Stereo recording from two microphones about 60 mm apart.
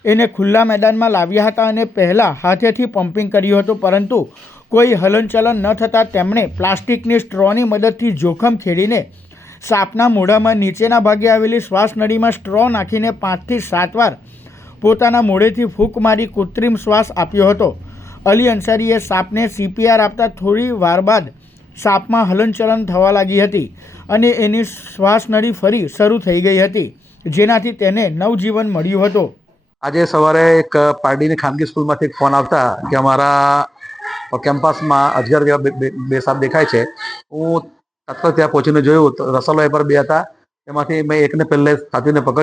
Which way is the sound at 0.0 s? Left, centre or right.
Left.